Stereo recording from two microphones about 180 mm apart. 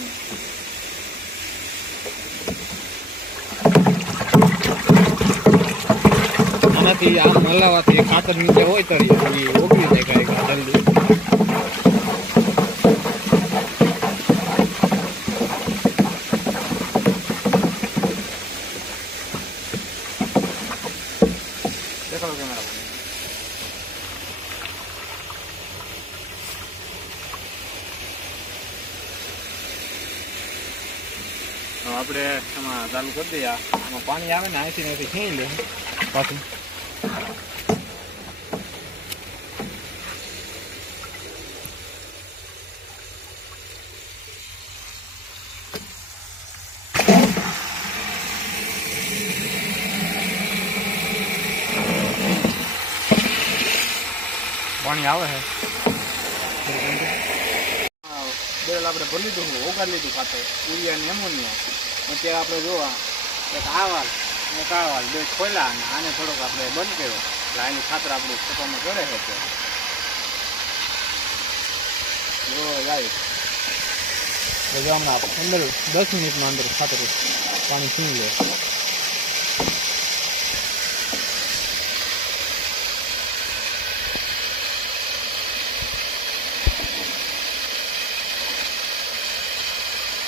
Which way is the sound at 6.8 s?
50° right (ahead or behind).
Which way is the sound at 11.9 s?
5° left (ahead or behind).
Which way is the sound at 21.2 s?
10° left (ahead or behind).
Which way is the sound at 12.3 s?
15° left (ahead or behind).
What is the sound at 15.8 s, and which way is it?
Rowboat, centre (ahead or behind).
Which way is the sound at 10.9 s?
Centre (ahead or behind).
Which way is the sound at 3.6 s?
Centre (ahead or behind).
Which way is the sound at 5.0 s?
Centre (ahead or behind).